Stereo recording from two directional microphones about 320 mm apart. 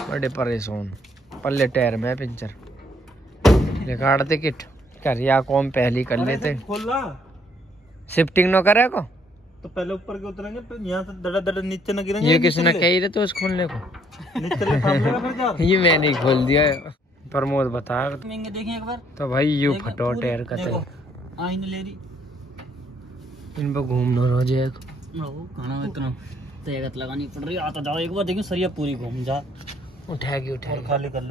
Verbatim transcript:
बड़े परेशान पल्ले टायर में पंचर दिखाड़ दे किट कर या कौन पहली कर लेते शिफ्टिंग न करे को तो पहले ऊपर के उतरेंगे फिर यहाँ से दड़ा दड़ा नीचे न गिरेंगे। ये किसी ने कही रहे तो उस खोलने को नीचे ये मैंने ही खोल दिया। प्रमोद बता देखें एक बार तो भाई यू फटो टायर का आईने ले रही इन पर घूमना रह जाएगा खाना इतना तेगत लगानी पड़ रही है। आता जाओ एक बार देखिए सरिया पूरी घूम जा उठा के उठा खाली कर ले।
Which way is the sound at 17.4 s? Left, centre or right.
Centre.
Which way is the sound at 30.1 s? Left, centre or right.
Centre.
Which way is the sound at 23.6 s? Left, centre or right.
Centre.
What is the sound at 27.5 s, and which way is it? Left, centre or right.
Speech, centre.